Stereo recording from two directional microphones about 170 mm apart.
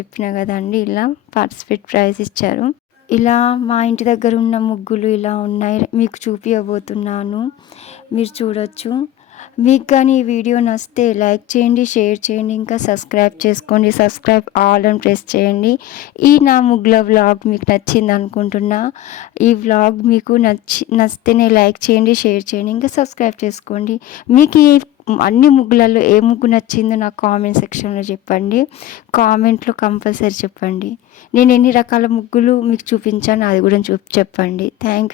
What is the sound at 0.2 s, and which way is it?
A woman's voice, 50° left (ahead or behind).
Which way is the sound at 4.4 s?
30° left (ahead or behind).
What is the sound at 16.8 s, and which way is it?
A woman's voice, 55° left (ahead or behind).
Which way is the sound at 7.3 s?
30° left (ahead or behind).